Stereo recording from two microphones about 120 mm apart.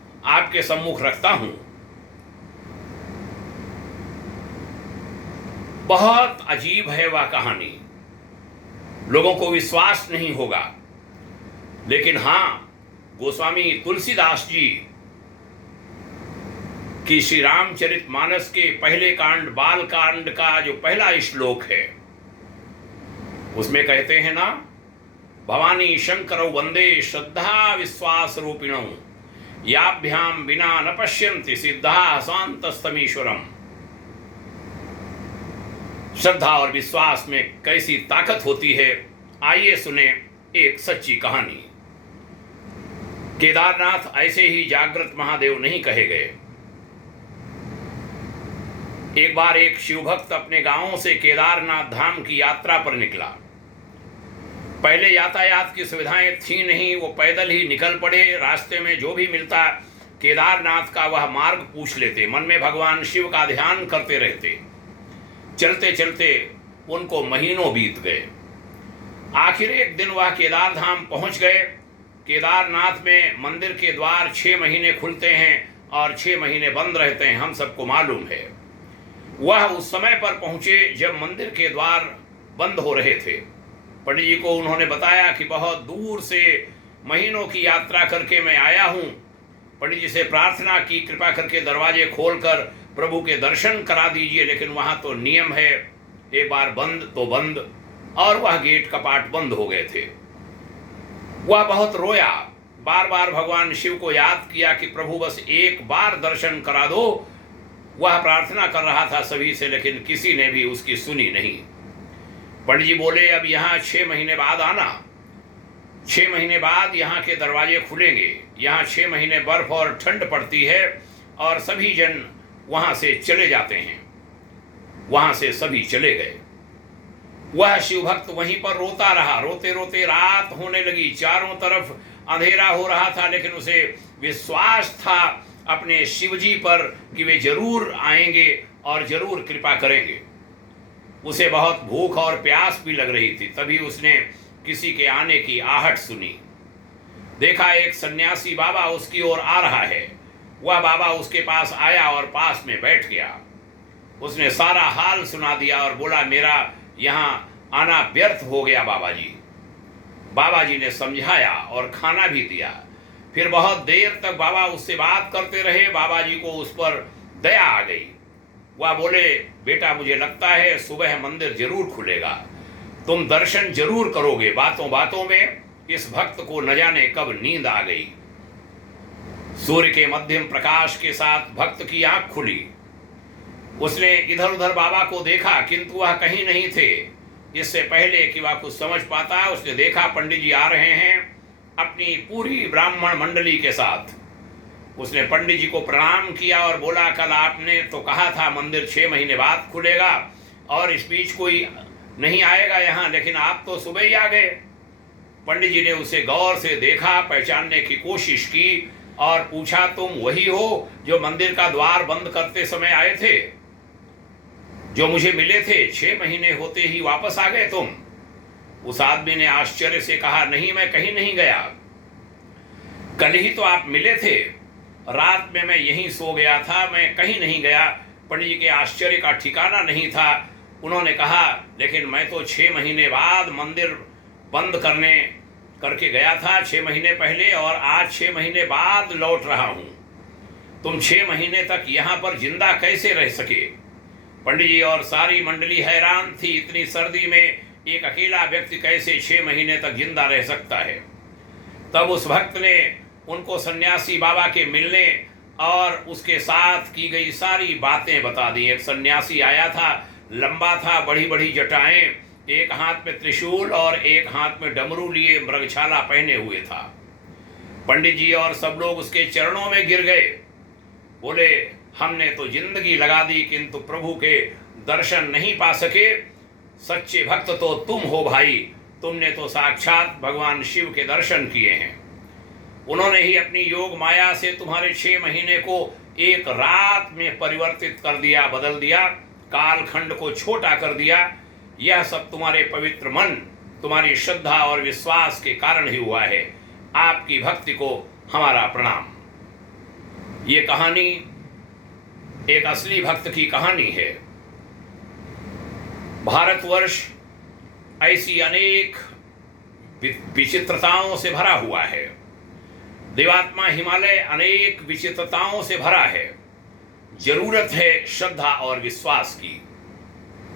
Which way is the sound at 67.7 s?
40° right (ahead or behind).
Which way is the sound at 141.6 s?
50° right (ahead or behind).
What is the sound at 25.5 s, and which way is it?
Speech, 45° right (ahead or behind).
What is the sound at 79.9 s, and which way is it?
Speech, 45° right (ahead or behind).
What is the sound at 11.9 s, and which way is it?
A man's voice, 50° right (ahead or behind).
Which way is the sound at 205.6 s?
50° right (ahead or behind).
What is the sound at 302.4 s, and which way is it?
A man's voice, 50° right (ahead or behind).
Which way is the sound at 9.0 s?
45° right (ahead or behind).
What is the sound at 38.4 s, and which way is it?
Speech, 50° right (ahead or behind).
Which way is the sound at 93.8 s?
50° right (ahead or behind).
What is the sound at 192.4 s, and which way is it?
Speech, 40° right (ahead or behind).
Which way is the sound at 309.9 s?
45° right (ahead or behind).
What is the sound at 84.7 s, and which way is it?
Speech, 40° right (ahead or behind).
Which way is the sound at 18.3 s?
45° right (ahead or behind).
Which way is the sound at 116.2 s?
40° right (ahead or behind).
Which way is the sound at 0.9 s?
30° right (ahead or behind).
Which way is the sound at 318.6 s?
50° right (ahead or behind).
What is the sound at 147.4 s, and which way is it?
Speech, 40° right (ahead or behind).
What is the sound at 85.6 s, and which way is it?
Speech, 55° right (ahead or behind).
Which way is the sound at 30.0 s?
45° right (ahead or behind).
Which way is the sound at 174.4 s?
40° right (ahead or behind).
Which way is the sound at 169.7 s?
40° right (ahead or behind).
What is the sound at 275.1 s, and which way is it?
Speech, 45° right (ahead or behind).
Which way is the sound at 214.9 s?
50° right (ahead or behind).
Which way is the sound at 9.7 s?
35° right (ahead or behind).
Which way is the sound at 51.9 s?
50° right (ahead or behind).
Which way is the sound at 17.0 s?
50° right (ahead or behind).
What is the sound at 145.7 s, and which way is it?
Speech, 55° right (ahead or behind).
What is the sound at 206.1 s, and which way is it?
A man's voice, 45° right (ahead or behind).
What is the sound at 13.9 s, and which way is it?
A man's voice, 50° right (ahead or behind).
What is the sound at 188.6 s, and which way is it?
Speech, 40° right (ahead or behind).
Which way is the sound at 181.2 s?
45° right (ahead or behind).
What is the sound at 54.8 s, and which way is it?
A man's voice, 40° right (ahead or behind).